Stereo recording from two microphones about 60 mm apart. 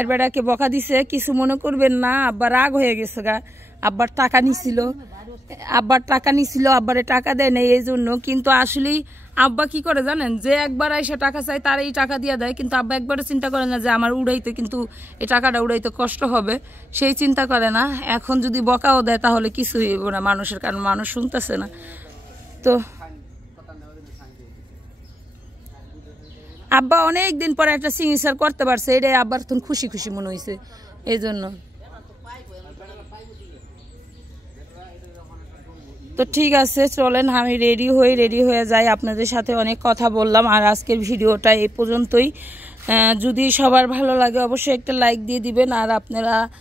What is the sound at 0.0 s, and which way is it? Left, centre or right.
Speech, right.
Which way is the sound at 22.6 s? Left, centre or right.
Right.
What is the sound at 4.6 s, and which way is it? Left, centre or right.
A woman's voice, right.